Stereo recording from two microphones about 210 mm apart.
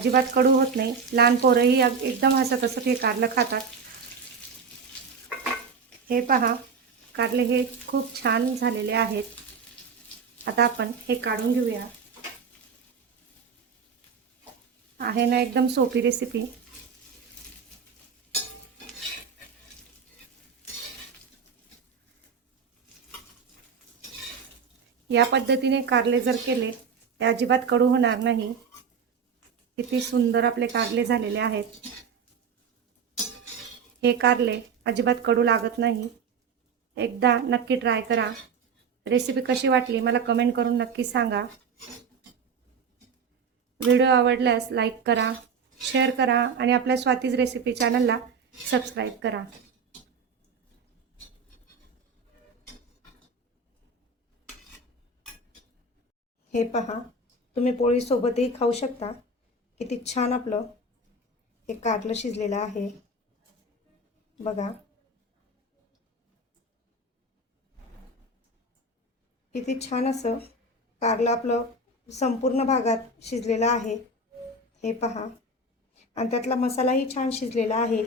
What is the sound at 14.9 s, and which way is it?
Frying, 45° right (ahead or behind).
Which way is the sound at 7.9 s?
55° right (ahead or behind).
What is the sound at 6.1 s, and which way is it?
Frying, 45° right (ahead or behind).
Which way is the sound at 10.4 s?
55° right (ahead or behind).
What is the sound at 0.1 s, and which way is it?
Frying, 50° right (ahead or behind).